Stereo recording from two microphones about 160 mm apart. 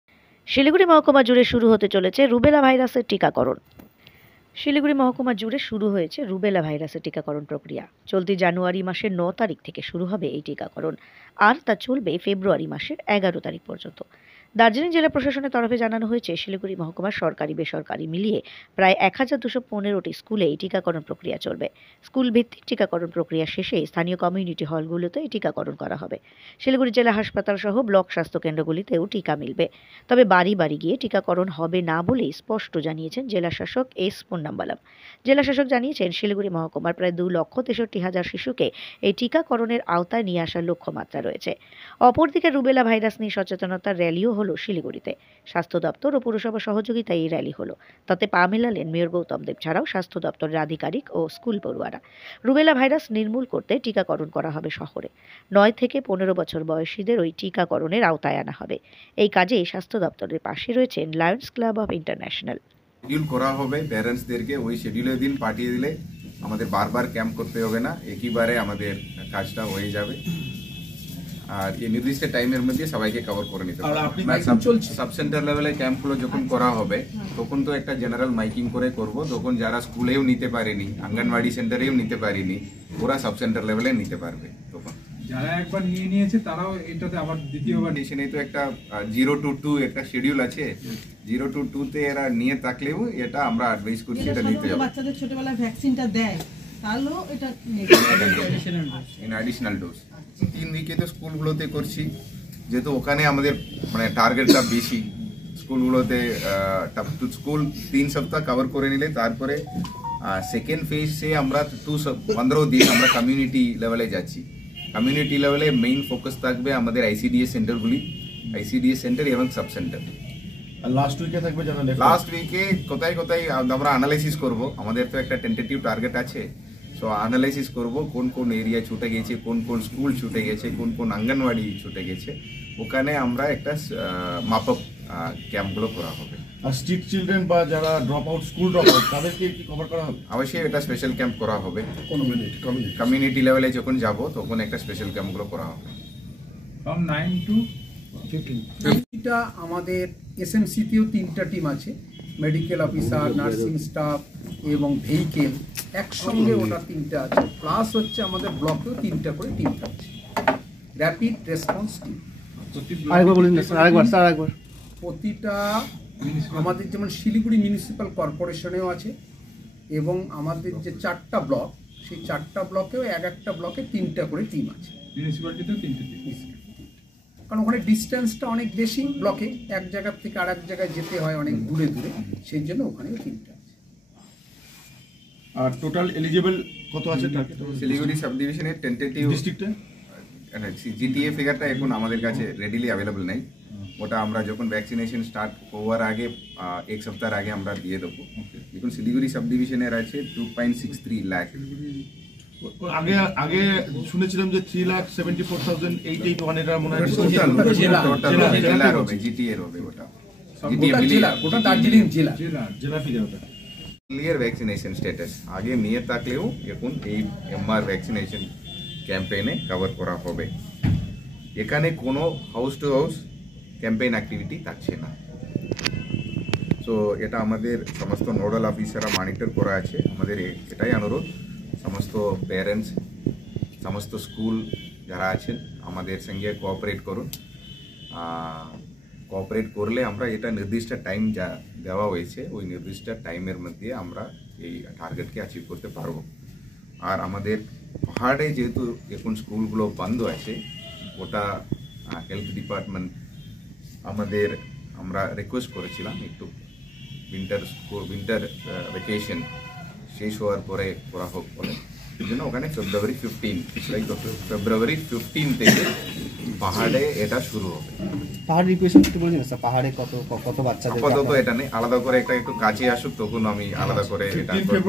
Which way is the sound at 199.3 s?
Centre (ahead or behind).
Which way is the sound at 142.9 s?
Centre (ahead or behind).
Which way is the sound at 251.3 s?
5° left (ahead or behind).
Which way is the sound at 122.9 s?
5° left (ahead or behind).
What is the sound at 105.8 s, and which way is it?
Speech, centre (ahead or behind).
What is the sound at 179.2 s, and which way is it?
Speech, centre (ahead or behind).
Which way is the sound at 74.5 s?
10° right (ahead or behind).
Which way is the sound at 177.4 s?
10° right (ahead or behind).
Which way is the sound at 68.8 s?
Centre (ahead or behind).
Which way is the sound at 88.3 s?
5° left (ahead or behind).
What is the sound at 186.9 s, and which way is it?
A man's voice, 20° right (ahead or behind).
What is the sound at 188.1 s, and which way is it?
Speech, 10° left (ahead or behind).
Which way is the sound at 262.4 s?
Centre (ahead or behind).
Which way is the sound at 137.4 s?
25° right (ahead or behind).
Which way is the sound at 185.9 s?
40° right (ahead or behind).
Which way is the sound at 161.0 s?
Centre (ahead or behind).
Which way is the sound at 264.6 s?
Centre (ahead or behind).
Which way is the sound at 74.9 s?
5° left (ahead or behind).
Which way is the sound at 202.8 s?
10° right (ahead or behind).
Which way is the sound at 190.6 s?
5° left (ahead or behind).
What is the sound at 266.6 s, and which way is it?
A man's voice, 5° left (ahead or behind).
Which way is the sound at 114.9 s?
5° left (ahead or behind).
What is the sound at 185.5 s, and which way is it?
Speech, 15° right (ahead or behind).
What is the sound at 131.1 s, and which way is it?
Speech, centre (ahead or behind).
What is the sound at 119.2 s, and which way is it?
Speech, 10° left (ahead or behind).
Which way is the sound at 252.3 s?
5° left (ahead or behind).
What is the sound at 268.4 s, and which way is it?
Speech, 55° right (ahead or behind).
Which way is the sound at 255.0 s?
Centre (ahead or behind).